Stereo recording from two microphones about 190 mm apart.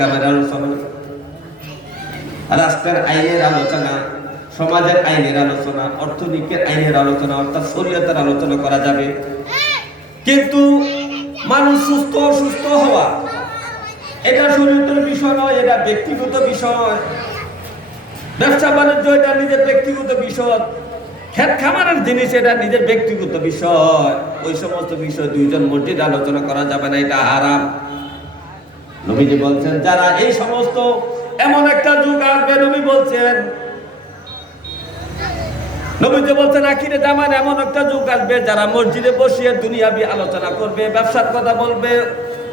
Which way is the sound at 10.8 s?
30° right (ahead or behind).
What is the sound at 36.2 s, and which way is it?
A man's voice, centre (ahead or behind).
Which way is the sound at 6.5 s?
20° left (ahead or behind).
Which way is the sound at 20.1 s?
20° left (ahead or behind).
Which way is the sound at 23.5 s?
20° left (ahead or behind).